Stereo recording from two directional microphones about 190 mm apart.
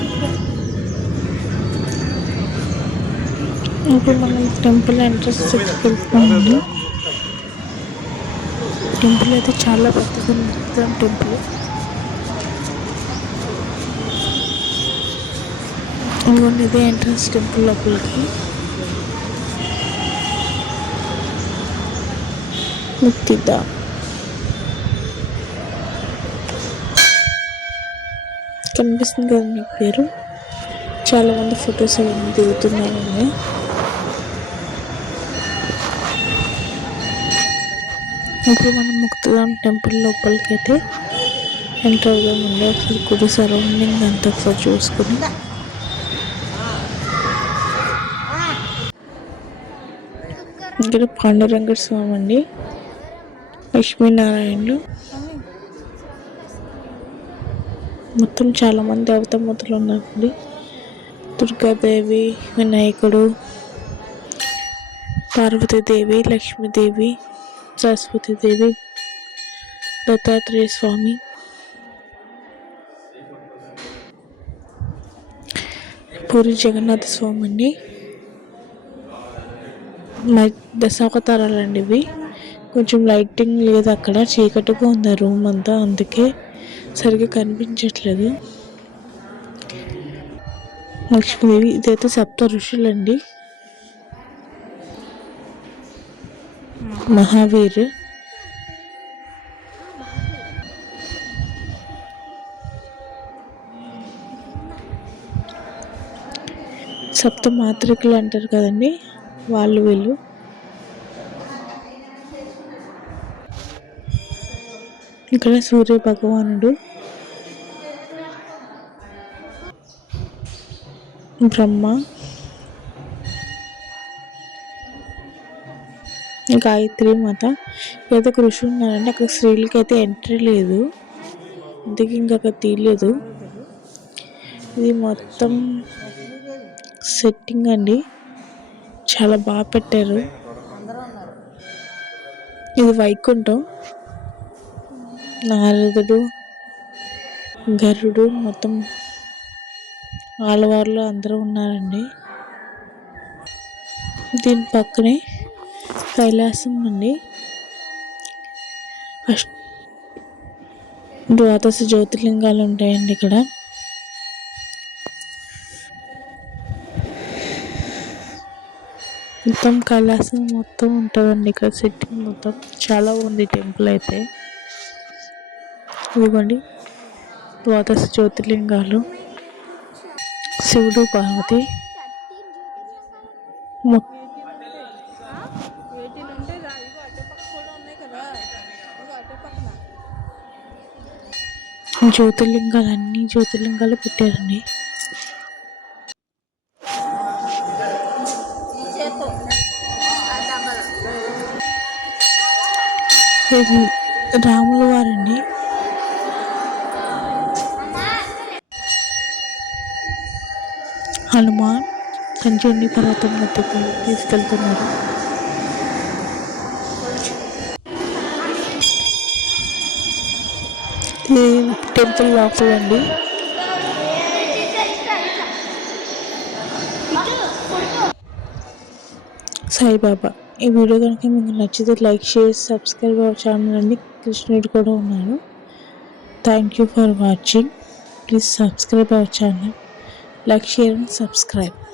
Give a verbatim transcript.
ఇప్పుడు మనం temple entrance వెళ్తున్నామండి. టెంపుల్ అయితే చాలా పెద్దగా ఉంది. టెంపుల్ ఇదిగోండి, ఇదే ఎంట్రన్స్ టెంపుల్ లోపలికి. ముక్తిధామ్ కనిపిస్తుంది కదా మీ పేరు. చాలా మంది ఫొటోస్ అవన్నీ దిగుతున్నారండి. ఇప్పుడు మనం ముక్తిధామ్ టెంపుల్ లోపలికి అయితే ఎంటర్ అవుదామండి. ఒకసారి కూడా సరౌండింగ్ అంతా ఒకసారి చూసుకుని ఇక్కడ పాండురంగ స్వామి అండి, లక్ష్మీనారాయణులు, మొత్తం చాలా మంది అవతామూర్తులు ఉన్నారండి. దుర్గాదేవి, వినాయకుడు, పార్వతీదేవి, లక్ష్మీదేవి, సరస్వతీదేవి, దత్తాత్రేయ స్వామి, పూరి జగన్నాథ స్వామి అండి. దశావతారాలండి ఇవి. కొంచెం లైటింగ్ లేదు, అక్కడ చీకటిగా ఉంది రూమ్ అంతా, అందుకే సరిగ్గా కనిపించట్లేదు. లక్ష్మీదేవి, ఇదైతే సప్త ఋషులండి. మహావీర్, సప్త మాతృకలు అంటారు కదండి, వాళ్ళు వీళ్ళు. ఇక్కడ సూర్య భగవానుడు, బ్రహ్మ, గాయత్రి మాత. ఏదో కృషి ఉన్నారండి. అక్కడ స్త్రీలకి అయితే ఎంట్రీ లేదు, అందుకే ఇంకా అక్కడ తీయలేదు. ఇది మొత్తం సెట్టింగ్ అండి, చాలా బాగా పెట్టారు. ఇది వైకుంఠం. నారదుడు, గరుడు, మొత్తం ఆలవార్లు అందరూ ఉన్నారండి. దీని పక్కనే కైలాసం అండి. అష్ట ద్వాదశ జ్యోతిర్లింగాలు ఉంటాయండి ఇక్కడ. మొత్తం కైలాసం మొత్తం ఉంటుందండి ఇక్కడ. సెట్టింగ్ మొత్తం చాలా ఉంది టెంపుల్ అయితే. ఇదిగోండి ద్వాదశ జ్యోతిర్లింగాలు, శివుడు, పార్వతి, జ్యోతిర్లింగాలు, అన్ని జ్యోతిర్లింగాలు పెట్టారండి. ఇది రాముల వారండి. హనుమాన్ సంజీవని పర్వతం వద్దకు తీసుకెళ్తున్నారు. టెంపుల్ లోపల అండి. సాయిబాబా. ఈ వీడియో కనుక మీకు నచ్చితే like, share, subscribe our channel అండి. కృష్ణుడు కూడా ఉన్నారు. Thank you for watching. Please subscribe our channel. Like, share and subscribe.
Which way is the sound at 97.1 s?
35° left (ahead or behind).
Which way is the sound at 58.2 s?
35° left (ahead or behind).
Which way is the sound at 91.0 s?
35° left (ahead or behind).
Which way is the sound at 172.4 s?
40° left (ahead or behind).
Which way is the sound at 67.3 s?
40° left (ahead or behind).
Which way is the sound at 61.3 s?
35° left (ahead or behind).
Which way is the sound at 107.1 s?
35° left (ahead or behind).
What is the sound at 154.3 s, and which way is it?
Speech, 30° left (ahead or behind).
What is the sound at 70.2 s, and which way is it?
Speech, 45° left (ahead or behind).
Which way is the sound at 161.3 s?
40° left (ahead or behind).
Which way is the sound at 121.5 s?
35° left (ahead or behind).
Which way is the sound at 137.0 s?
35° left (ahead or behind).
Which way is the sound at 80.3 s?
40° left (ahead or behind).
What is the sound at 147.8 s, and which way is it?
Speech, 30° left (ahead or behind).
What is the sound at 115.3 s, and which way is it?
A woman's voice, 35° left (ahead or behind).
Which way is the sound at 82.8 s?
35° left (ahead or behind).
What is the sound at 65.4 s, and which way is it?
Speech, 55° left (ahead or behind).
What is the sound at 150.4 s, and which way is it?
Speech, 30° left (ahead or behind).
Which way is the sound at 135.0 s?
35° left (ahead or behind).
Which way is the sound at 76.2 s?
40° left (ahead or behind).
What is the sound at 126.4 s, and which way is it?
A woman's voice, 35° left (ahead or behind).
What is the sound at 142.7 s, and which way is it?
Speech, 35° left (ahead or behind).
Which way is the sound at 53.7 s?
35° left (ahead or behind).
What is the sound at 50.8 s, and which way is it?
Speech, 35° left (ahead or behind).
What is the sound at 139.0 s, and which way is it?
Speech, 40° left (ahead or behind).